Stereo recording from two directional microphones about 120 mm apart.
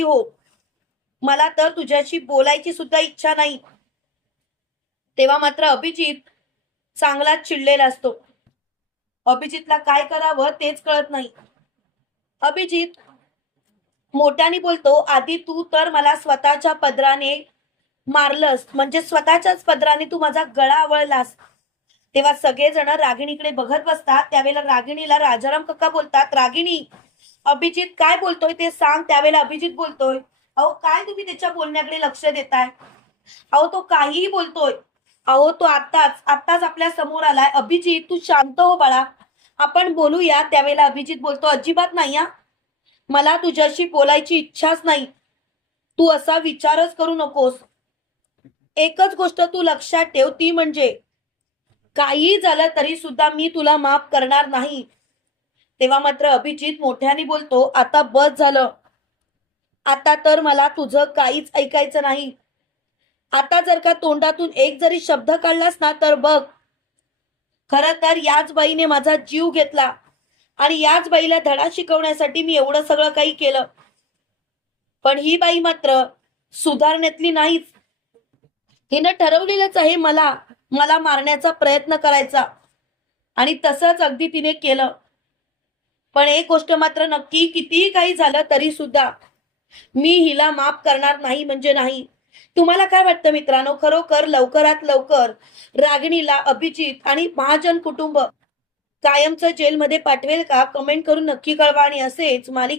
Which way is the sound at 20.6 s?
60° left (ahead or behind).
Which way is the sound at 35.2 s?
45° left (ahead or behind).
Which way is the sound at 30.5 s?
85° left.